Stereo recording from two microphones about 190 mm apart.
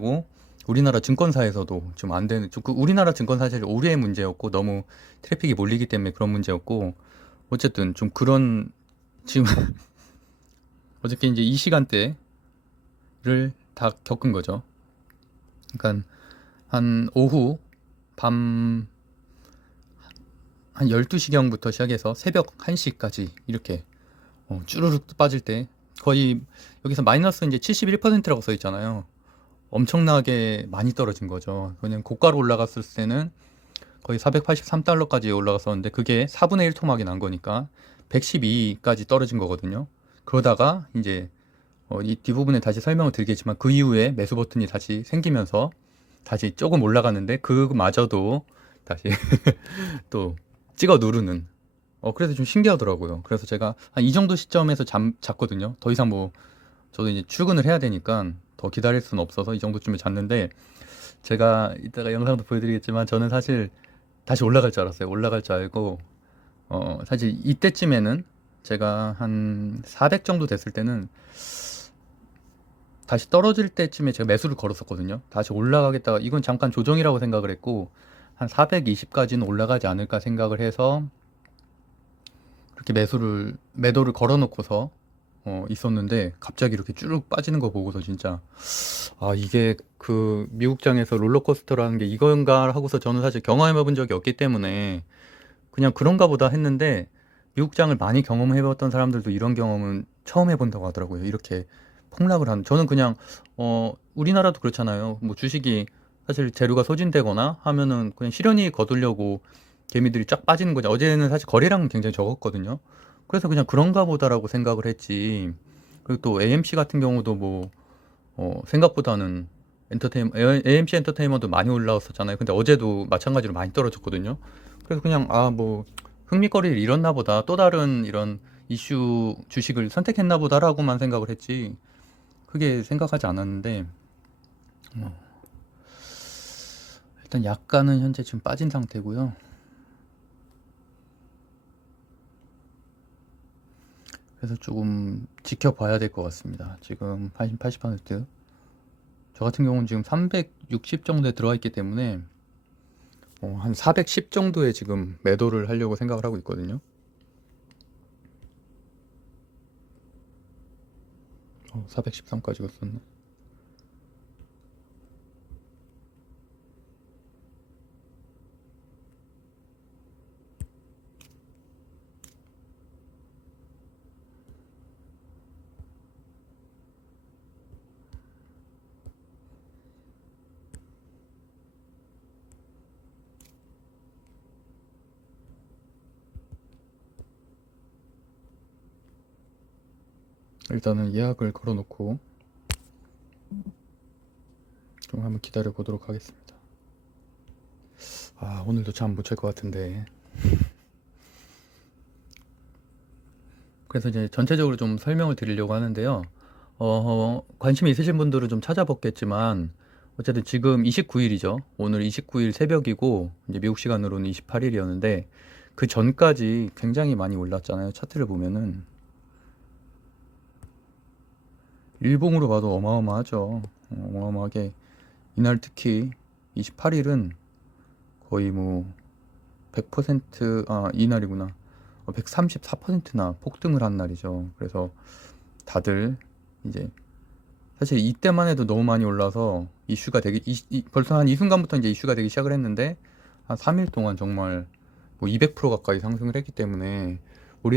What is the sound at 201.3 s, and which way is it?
Snort, 5° right (ahead or behind).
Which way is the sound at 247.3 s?
10° right (ahead or behind).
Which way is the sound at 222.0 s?
15° right (ahead or behind).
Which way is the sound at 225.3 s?
15° right (ahead or behind).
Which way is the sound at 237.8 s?
15° right (ahead or behind).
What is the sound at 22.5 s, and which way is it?
Speech, 15° right (ahead or behind).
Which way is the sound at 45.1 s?
15° right (ahead or behind).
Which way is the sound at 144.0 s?
15° right (ahead or behind).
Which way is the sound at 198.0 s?
15° right (ahead or behind).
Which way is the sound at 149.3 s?
20° right (ahead or behind).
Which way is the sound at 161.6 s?
20° right (ahead or behind).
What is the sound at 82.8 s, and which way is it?
Speech, 15° right (ahead or behind).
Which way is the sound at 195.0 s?
15° right (ahead or behind).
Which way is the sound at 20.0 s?
20° right (ahead or behind).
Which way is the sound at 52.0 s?
20° right (ahead or behind).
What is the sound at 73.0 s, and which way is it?
Speech, 10° right (ahead or behind).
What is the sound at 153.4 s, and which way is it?
Speech, 20° right (ahead or behind).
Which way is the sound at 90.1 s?
5° right (ahead or behind).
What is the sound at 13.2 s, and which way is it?
Speech, 20° right (ahead or behind).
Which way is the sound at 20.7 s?
15° right (ahead or behind).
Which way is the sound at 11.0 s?
25° right (ahead or behind).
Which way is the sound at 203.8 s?
15° right (ahead or behind).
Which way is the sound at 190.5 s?
25° right (ahead or behind).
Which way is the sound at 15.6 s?
20° right (ahead or behind).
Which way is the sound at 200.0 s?
5° right (ahead or behind).